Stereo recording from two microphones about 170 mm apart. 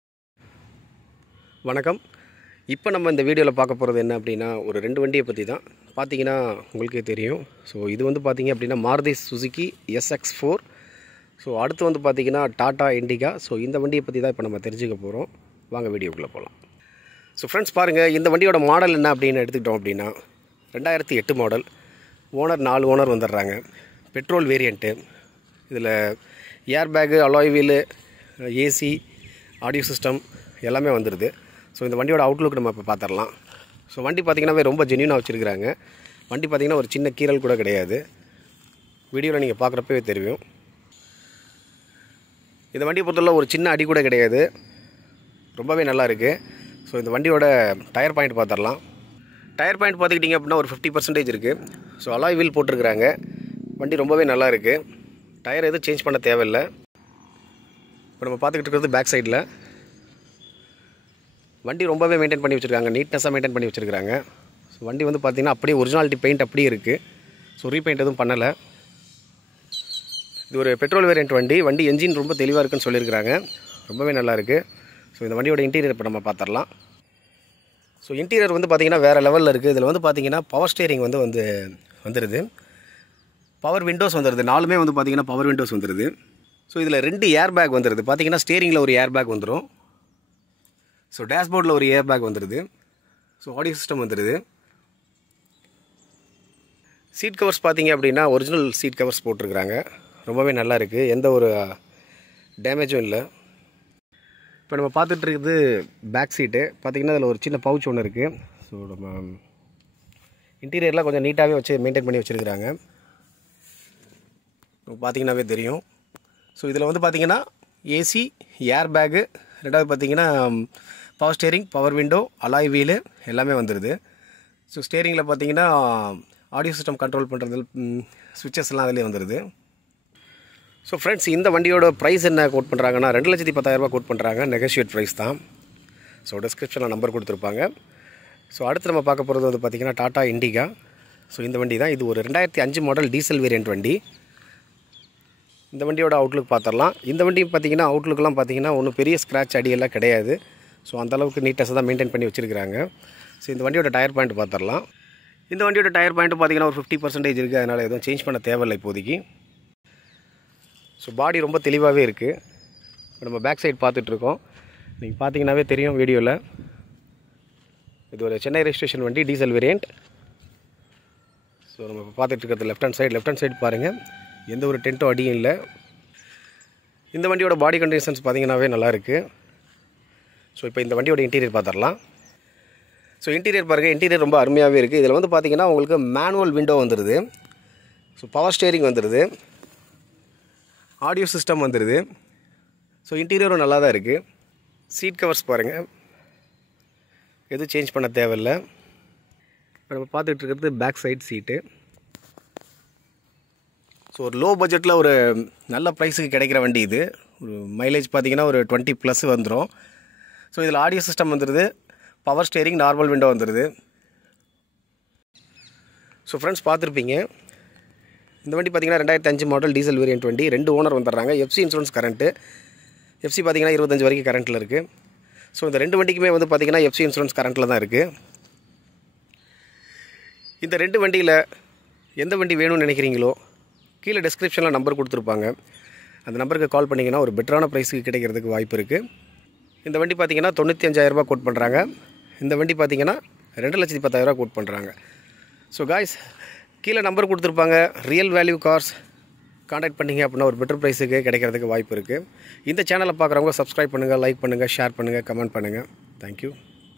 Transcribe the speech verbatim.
வணக்கம். இப்போ நம்ம இந்த வீடியோவில் பார்க்க போகிறது என்ன அப்படின்னா, ஒரு ரெண்டு வண்டியை பற்றி தான். பார்த்தீங்கன்னா உங்களுக்கே தெரியும். ஸோ இது வந்து பார்த்திங்க அப்படின்னா Maruti Suzuki S X four. So அடுத்து வந்து பார்த்திங்கன்னா டாடா இண்டிகா. ஸோ இந்த வண்டியை பற்றி தான் இப்போ நம்ம தெரிஞ்சுக்க போகிறோம். வாங்க வீடியோக்குள்ளே போகலாம். ஸோ ஃப்ரெண்ட்ஸ் பாருங்கள், இந்த வண்டியோட மாடல் என்ன அப்படின்னு எடுத்துக்கிட்டோம் அப்படின்னா ரெண்டாயிரத்தி எட்டு மாடல். ஓனர் நாலு ஓனர் வந்துடுறாங்க. Petrol variant. இதில் air bag, alloy wheel, AC, audio system எல்லாமே வந்துடுது. ஸோ இந்த வண்டியோட அவுட்லுக் நம்ம இப்போ பார்த்துடலாம். ஸோ வண்டி பார்த்திங்கன்னா ரொம்ப ஜென்யூனாக வச்சுருக்கிறாங்க. வண்டி பார்த்திங்கன்னா ஒரு சின்ன கீறல் கூட கிடையாது. வீடியோவில் நீங்கள் பார்க்குறப்பவே தெரியும். இந்த வண்டியை பொறுத்தவரை ஒரு சின்ன அடி கூட கிடையாது. ரொம்பவே நல்லா இருக்குது. ஸோ இந்த வண்டியோட டயர் பாயிண்ட் பார்த்துடலாம். டயர் பாயிண்ட் பார்த்துக்கிட்டிங்க அப்படின்னா ஒரு ஃபிஃப்டி பர்சன்டேஜ் இருக்குது. ஸோ அலாய் வீல் போட்டிருக்கிறாங்க. வண்டி ரொம்பவே நல்லா இருக்குது. டயர் எதுவும் சேஞ்ச் பண்ண தேவையில்லை. இப்போ நம்ம பார்த்துக்கிட்டு இருக்கிறது பேக் சைடில். வண்டி ரொம்பவே மெயின்டைன் பண்ணி வச்சுருக்காங்க. நீட்னஸாக மெயின்டைன் பண்ணி வச்சுருக்காங்க. ஸோ வண்டி வந்து பார்த்திங்கன்னா அப்படியே ஒரிஜினாலிட்டி பெயிண்ட் அப்படியே இருக்குது. ஸோ ரீபெயிண்ட் எதுவும் பண்ணலை. இது ஒரு பெட்ரோல் வேரியண்ட் வண்டி. வண்டி என்ஜின் ரொம்ப தெளிவாக இருக்குன்னு சொல்லியிருக்கிறாங்க. ரொம்பவே நல்லா இருக்குது. ஸோ இந்த வண்டியோட இன்டீரியர் இப்போ நம்ம பார்த்துடலாம். ஸோ இன்டீரியர் வந்து பார்த்திங்கன்னா வேறு லெவலில் இருக்குது. இதில் வந்து பார்த்திங்கன்னா பவர் ஸ்டேரிங் வந்து வந்து வந்துடுது. பவர் விண்டோஸ் வந்துடுது. நாலுமே வந்து பார்த்திங்கன்னா பவர் விண்டோஸ் வந்துடுது. ஸோ இதில் ரெண்டு ஏர் பேக் வந்துடுது. பார்த்திங்கன்னா ஸ்டேரிங்கில் ஒரு ஏர் பேக் வந்துடும். ஸோ டேஷ்போர்டில் ஒரு ஏர் பேக் வந்துடுது. ஸோ ஆடியோ சிஸ்டம் வந்துடுது. சீட் கவர்ஸ் பார்த்திங்க அப்படின்னா ஒரிஜினல் சீட் கவர்ஸ் போட்டிருக்கிறாங்க. ரொம்பவே நல்லா இருக்குது. எந்த ஒரு டேமேஜும் இல்லை. இப்போ நம்ம பார்த்துட்டு இருக்குது பேக் சீட்டு. பார்த்திங்கன்னா அதில் ஒரு சின்ன பவுச் ஒன்று இருக்குது. ஸோ நம்ம இன்டீரியர்லாம் கொஞ்சம் நீட்டாகவே வச்சு மெயின்டைன் பண்ணி வச்சுருக்கிறாங்க. பார்த்திங்கன்னாவே தெரியும். ஸோ இதில் வந்து பார்த்திங்கன்னா ஏசி, ஏர் பேக்கு, ரெண்டாவது பார்த்திங்கன்னா power steering, power window, alloy wheel எல்லாமே வந்துடுது. ஸோ ஸ்டேரிங்கில் பார்த்திங்கன்னா ஆடியோ சிஸ்டம் கண்ட்ரோல் பண்ணுறது சுவிட்சஸ் எல்லாம் அதிலே வந்துடுது. ஸோ ஃப்ரெண்ட்ஸ், இந்த வண்டியோட ப்ரைஸ் என்ன கோட் பண்ணுறாங்கன்னா ரெண்டு லட்சத்தி பத்தாயிரரூபா கோட் பண்ணுறாங்க. நெகோஷியேட் ப்ரைஸ் தான். ஸோ டிஸ்கிரிப்ஷனில் நம்பர் கொடுத்துருப்பாங்க. ஸோ அடுத்து நம்ம பார்க்க போகிறது வந்து பார்த்திங்கன்னா டாடா இண்டிகா. ஸோ இந்த வண்டி தான். இது ஒரு ரெண்டாயிரத்தி அஞ்சு மாடல் டீசல் வேரியண்ட் வண்டி. இந்த வண்டியோட அவுட்லுக் பார்த்துடலாம். இந்த வண்டி பார்த்திங்கன்னா அவுட்லுக்கெலாம் பார்த்திங்கன்னா ஒன்றும் பெரிய ஸ்க்ராட்ச் அடியெல்லாம் கிடையாது. ஸோ அந்தளவுக்கு நீட்டஸாக தான் மெயின்டைன் பண்ணி வச்சுருக்கிறாங்க. ஸோ இந்த வண்டியோட டயர் பாயிண்ட் பார்த்துடலாம். இந்த வண்டியோட டயர் பாயிண்ட் பார்த்திங்கன்னா ஒரு ஃபிஃப்டி பர்சன்டேஜ் இருக்குது. அதனால் எதுவும் சேஞ்ச் பண்ண தேவையில்லை இப்போதைக்கு. ஸோ பாடி ரொம்ப தெளிவாகவே இருக்குது. இப்போ நம்ம பேக் சைடு பார்த்துட்ருக்கோம். நீங்கள் பார்த்தீங்கன்னாவே தெரியும் வீடியோவில். இது ஒரு சென்னை ரெஜிஸ்ட்ரேஷன் வண்டி, டீசல் வேரியண்ட். ஸோ நம்ம இப்போ பார்த்துட்டு இருக்கிறது left hand side. Left hand side பாருங்கள், எந்த ஒரு டென்ட்டோ அடியும் இல்லை. இந்த வண்டியோட பாடி கண்டிஷன்ஸ் பார்த்திங்கன்னாவே நல்லாயிருக்கு. ஸோ இப்போ இந்த வண்டியோட இன்டீரியர் பார்த்துடலாம். ஸோ இன்டீரியர் பாருங்கள், இன்டீரியர் ரொம்ப அருமையாகவே இருக்குது. இதில் வந்து பார்த்திங்கன்னா உங்களுக்கு மேனுவல் விண்டோ வந்துடுது. ஸோ பவர் ஸ்டேரிங் வந்துடுது. ஆடியோ சிஸ்டம் வந்துடுது. ஸோ இன்டீரியரும் நல்லா தான் இருக்குது. சீட் கவர்ஸ் பாருங்கள், எதுவும் சேஞ்ச் பண்ண தேவையில்லை. இப்போ நம்ம பார்த்துட்டு இருக்கிறது பேக் சைடு சீட்டு. ஸோ ஒரு லோ பட்ஜெட்டில் ஒரு நல்ல ப்ரைஸுக்கு கிடைக்கிற வண்டி இது. ஒரு மைலேஜ் பார்த்திங்கன்னா ஒரு டுவெண்ட்டி ப்ளஸ் வந்துடும். ஸோ இதில் ஆடியோ சிஸ்டம் வந்துடுது. பவர் ஸ்டேரிங், நார்மல் விண்டோ வந்துடுது. ஸோ ஃப்ரெண்ட்ஸ் பார்த்துருப்பீங்க, இந்த வண்டி பார்த்திங்கன்னா ரெண்டாயிரத்தி அஞ்சு மாடல் டீசல் வேரியண்ட் வண்டி. ரெண்டு ஓனர் வந்துடுறாங்க. FC insurance current. எஃப்சி பார்த்திங்கன்னா இருபத்தஞ்சு வரைக்கும் கரண்ட்டில் இருக்குது. ஸோ இந்த ரெண்டு வண்டிக்குமே வந்து பார்த்திங்கன்னா எஃப்சி இன்சூரன்ஸ் கரண்ட்டில் தான் இருக்குது. இந்த ரெண்டு வண்டியில் எந்த வண்டி வேணும்னு நினைக்கிறீங்களோ கீழே டிஸ்கிரிப்ஷனில் நம்பர் கொடுத்துருப்பாங்க. அந்த நம்பருக்கு கால் பண்ணிங்கன்னா ஒரு பெட்டரான ப்ரைஸுக்கு கிடைக்கிறதுக்கு வாய்ப்பு இருக்குது. இந்த வண்டி பார்த்திங்கன்னா தொண்ணூற்றி அஞ்சாயிரரூபா கோட் பண்ணுறாங்க. இந்த வண்டி பார்த்திங்கன்னா ரெண்டு லட்சத்தி பத்தாயிரரூபா கோட் பண்ணுறாங்க. ஸோ காய்ஸ், கீழே நம்பர் கொடுத்துருப்பாங்க. ரியல் வேல்யூ கார்ஸ் கான்டாக்ட் பண்ணிங்க அப்படின்னா ஒரு பெட்டர் ப்ரைஸுக்கு கிடைக்கிறதுக்கு வாய்ப்பு இருக்குது. இந்த சேனலை பார்க்குறவங்க சப்ஸ்கிரைப் பண்ணுங்கள், லைக் பண்ணுங்கள், ஷேர் பண்ணுங்கள், கமெண்ட் பண்ணுங்கள். தேங்க்யூ.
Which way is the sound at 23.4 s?
5° left (ahead or behind).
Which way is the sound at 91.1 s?
15° left (ahead or behind).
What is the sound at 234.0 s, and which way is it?
A man's voice, 5° right (ahead or behind).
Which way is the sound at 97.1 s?
5° right (ahead or behind).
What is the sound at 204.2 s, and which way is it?
Speech, 15° left (ahead or behind).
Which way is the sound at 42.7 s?
5° right (ahead or behind).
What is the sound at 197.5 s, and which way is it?
Speech, 5° right (ahead or behind).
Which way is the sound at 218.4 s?
5° left (ahead or behind).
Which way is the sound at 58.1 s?
5° left (ahead or behind).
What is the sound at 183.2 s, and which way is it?
Speech, centre (ahead or behind).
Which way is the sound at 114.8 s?
20° left (ahead or behind).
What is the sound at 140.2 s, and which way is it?
Speech, 5° left (ahead or behind).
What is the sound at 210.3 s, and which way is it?
Speech, 10° left (ahead or behind).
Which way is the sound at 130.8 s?
Centre (ahead or behind).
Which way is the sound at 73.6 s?
10° left (ahead or behind).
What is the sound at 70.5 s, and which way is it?
Speech, 5° right (ahead or behind).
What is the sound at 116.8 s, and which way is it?
Speech, 20° left (ahead or behind).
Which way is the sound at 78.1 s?
Centre (ahead or behind).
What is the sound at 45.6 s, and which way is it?
Speech, centre (ahead or behind).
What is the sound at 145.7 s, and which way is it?
Speech, centre (ahead or behind).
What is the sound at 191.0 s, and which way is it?
Speech, 10° left (ahead or behind).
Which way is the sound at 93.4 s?
15° left (ahead or behind).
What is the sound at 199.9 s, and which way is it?
Speech, 20° right (ahead or behind).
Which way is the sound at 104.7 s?
20° right (ahead or behind).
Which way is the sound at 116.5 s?
20° left (ahead or behind).